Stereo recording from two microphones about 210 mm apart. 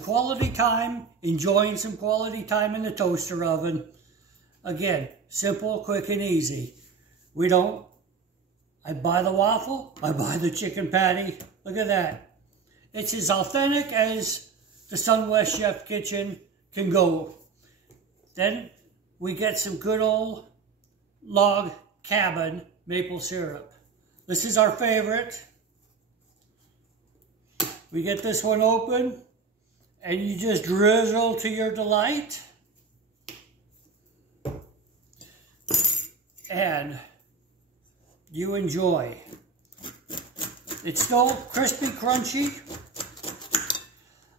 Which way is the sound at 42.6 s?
25° left (ahead or behind).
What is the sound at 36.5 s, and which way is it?
Speech, 15° right (ahead or behind).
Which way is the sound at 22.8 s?
15° right (ahead or behind).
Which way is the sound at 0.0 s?
15° right (ahead or behind).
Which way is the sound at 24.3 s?
15° right (ahead or behind).